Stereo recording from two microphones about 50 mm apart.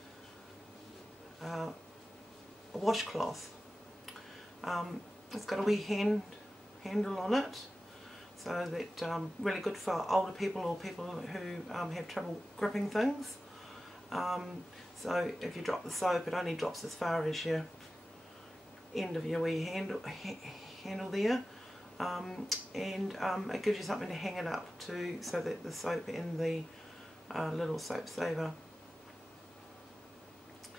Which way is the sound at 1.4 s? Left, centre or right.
Centre.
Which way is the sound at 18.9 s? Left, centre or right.
Centre.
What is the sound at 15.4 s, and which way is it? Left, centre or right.
Speech, centre.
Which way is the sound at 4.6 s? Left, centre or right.
Centre.